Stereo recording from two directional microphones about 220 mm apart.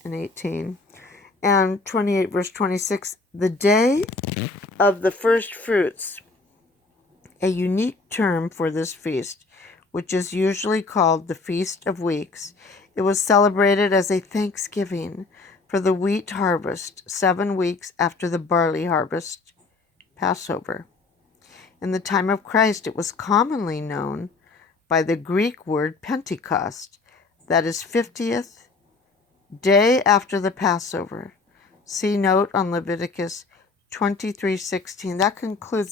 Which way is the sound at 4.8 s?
5° left (ahead or behind).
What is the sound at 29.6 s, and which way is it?
Speech, 15° left (ahead or behind).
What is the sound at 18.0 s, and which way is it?
Speech, 15° left (ahead or behind).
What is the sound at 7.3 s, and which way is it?
Speech, 10° left (ahead or behind).